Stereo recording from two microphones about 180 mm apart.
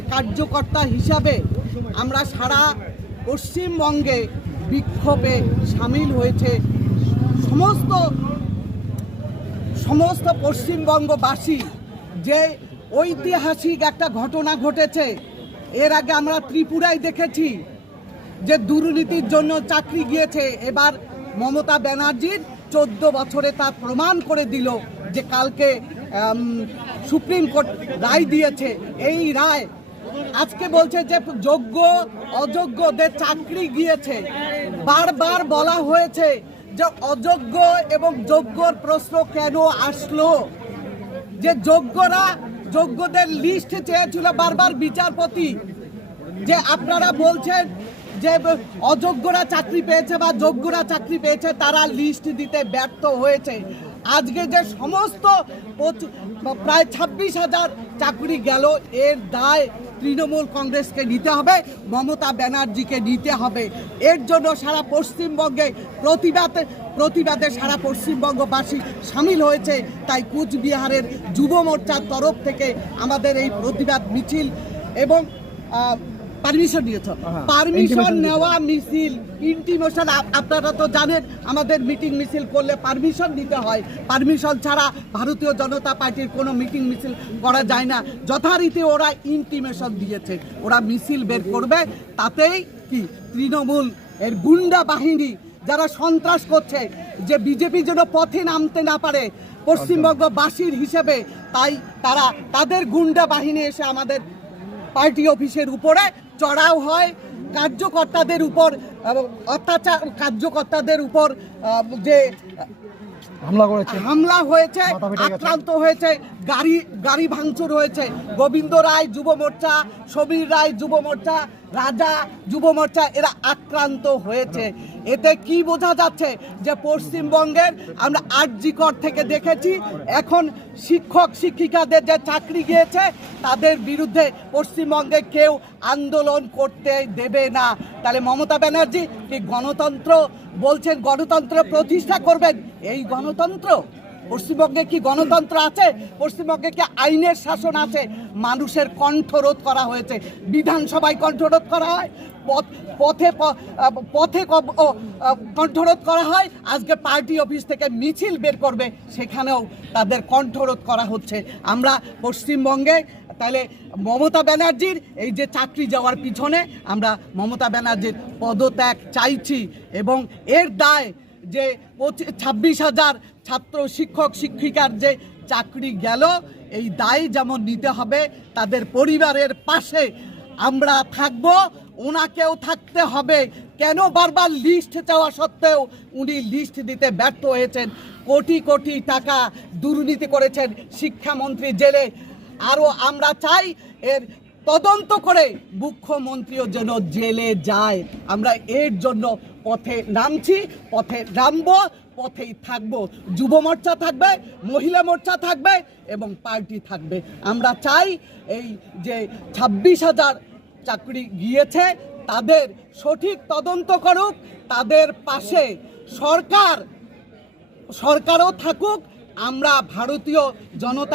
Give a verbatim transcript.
কার্যকর্তা হিসাবে আমরা সারা পশ্চিমবঙ্গে বিক্ষোভে সামিল হয়েছে সমস্ত সমস্ত পশ্চিমবঙ্গবাসী। যে ঐতিহাসিক একটা ঘটনা ঘটেছে, এর আগে আমরা ত্রিপুরায় দেখেছি যে দুর্নীতির জন্য চাকরি গিয়েছে, এবার মমতা ব্যানার্জির চোদ্দ বছরে তার প্রমাণ করে দিল যে কালকে সুপ্রিম কোর্ট রায় দিয়েছে। এই রায় আজকে বলছে যে যোগ্য অযোগ্যদের চাকরি গিয়েছে। বারবার বলা হয়েছে যে অযোগ্য এবং যোগ্যর প্রশ্ন কেন আসলো, যে যোগ্যরা যোগ্যদের লিস্ট চেয়েছিল বারবার বিচারপতি, যে আপনারা বলছেন যে অযোগ্যরা চাকরি পেয়েছে বা যোগ্যরা চাকরি পেয়েছে, তারা লিস্ট দিতে ব্যর্থ হয়েছে। আজকে যে সমস্ত প্রায় ছাব্বিশ হাজার চাকরি গেল, এর দায় তৃণমূল কংগ্রেসকে নিতে হবে, মমতা ব্যানার্জিকে নিতে হবে। এর জন্য সারা পশ্চিমবঙ্গে প্রতিবাদ প্রতিবাদে সারা পশ্চিমবঙ্গবাসী সামিল হয়েছে। তাই কুচবিহারের যুব মোর্চার তরফ থেকে আমাদের এই প্রতিবাদ মিছিল এবং পারমিশন নিয়েছে পারমিশন নেওয়া মিছিল ইন্টিমেশন। আপনারা তো জানেন আমাদের মিটিং মিছিল করলে পারমিশন নিতে হয়, পারমিশন ছাড়া ভারতীয় জনতা পার্টির কোনো মিটিং মিছিল করা যায় না। যথারীতি ওরা ইন্টিমেশন দিয়েছে, ওরা মিছিল বের করবে। তাতেই কি তৃণমূল এর গুন্ডা বাহিনী যারা সন্ত্রাস করছে, যে বিজেপি যেন পথে নামতে না পারে পশ্চিমবঙ্গবাসীর হিসেবে, তাই তারা তাদের গুন্ডা বাহিনী এসে আমাদের পার্টি অফিসের উপরে চড়াও হয়, কার্যকর্তাদের উপর অত্যাচার, কার্যকর্তাদের উপর যে হামলা হয়েছে হামলা হয়েছে আক্রান্ত হয়েছে, গাড়ি গাড়ি ভাঙচুর হয়েছে। গোবিন্দ রায় যুব মোর্চা, সমীর রায় যুব মোর্চা, রাজা যুব মোর্চা এরা আক্রান্ত হয়েছে। এতে কি বোঝা যাচ্ছে যে পশ্চিমবঙ্গের আমরা আরজিকর থেকে দেখেছি, এখন শিক্ষক শিক্ষিকাদের যে চাকরি গিয়েছে তাদের বিরুদ্ধে পশ্চিমবঙ্গে কেউ আন্দোলন করতে দেবে না। তাহলে মমতা ব্যানার্জি কি গণতন্ত্র বলছেন, গণতন্ত্র প্রতিষ্ঠা করবেন? এই গণতন্ত্র পশ্চিমবঙ্গে কি গণতন্ত্র আছে? পশ্চিমবঙ্গে কি আইনের শাসন আছে? মানুষের কণ্ঠরোধ করা হয়েছে, বিধানসভায় কণ্ঠরোধ করা হয়, পথ পথে পথে কণ্ঠরোধ করা হয়, আজকে পার্টি অফিস থেকে মিছিল বের করবে সেখানেও তাদের কণ্ঠরোধ করা হচ্ছে। আমরা পশ্চিমবঙ্গে তাহলে মমতা ব্যানার্জির এই যে চাকরি যাওয়ার পিছনে আমরা মমতা ব্যানার্জির পদত্যাগ চাইছি এবং এর দায় যে ছাব্বিশ হাজার ছাত্র শিক্ষক শিক্ষিকার যে চাকরি গেল, এই দায় যেমন নিতে হবে, তাদের পরিবারের পাশে আমরা থাকব, ওনাকেও থাকতে হবে। কেন বারবার লিস্ট চাওয়া সত্ত্বেও উনি লিস্ট দিতে ব্যর্থ হয়েছেন? কোটি কোটি টাকা দুর্নীতি করেছেন শিক্ষামন্ত্রী জেলে। আরও আমরা চাই এর তদন্ত করে মুখ্যমন্ত্রীও যেন জেলে যায়। আমরা এর জন্য পথে নামছি, পথে নামবো, পথেই থাকবো। যুব মোর্চা থাকবে, মহিলা মোর্চা থাকবে এবং পার্টি থাকবে। আমরা চাই এই যে ছাব্বিশ হাজার চাকরি গিয়েছে তাদের সঠিক তদন্ত করুক, তাদের পাশে সরকার সরকারও থাকুক। আমরা ভারতীয় জনতা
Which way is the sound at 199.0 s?
35° left (ahead or behind).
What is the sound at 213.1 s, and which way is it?
Speech, 30° left (ahead or behind).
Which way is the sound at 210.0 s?
30° left (ahead or behind).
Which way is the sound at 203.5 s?
30° left (ahead or behind).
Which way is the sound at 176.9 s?
25° left (ahead or behind).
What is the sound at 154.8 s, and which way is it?
A man's voice, 30° left (ahead or behind).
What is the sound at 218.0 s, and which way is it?
Speech, 30° left (ahead or behind).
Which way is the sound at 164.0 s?
30° left (ahead or behind).